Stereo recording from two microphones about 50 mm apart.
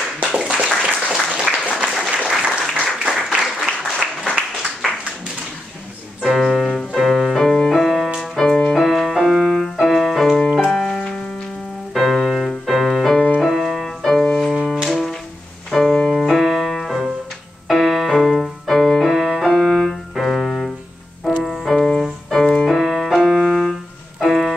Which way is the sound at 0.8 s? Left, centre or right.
Centre.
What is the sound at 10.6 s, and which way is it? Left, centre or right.
Keyboard, centre.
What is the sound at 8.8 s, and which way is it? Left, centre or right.
Music, centre.